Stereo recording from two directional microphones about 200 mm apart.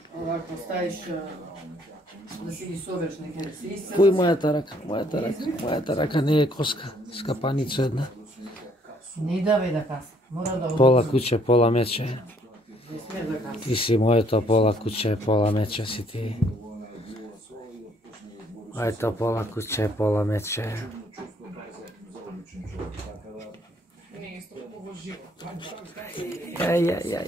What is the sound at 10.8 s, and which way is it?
Speech, 30° left (ahead or behind).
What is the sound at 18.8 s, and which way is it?
Speech, 15° left (ahead or behind).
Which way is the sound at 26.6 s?
15° left (ahead or behind).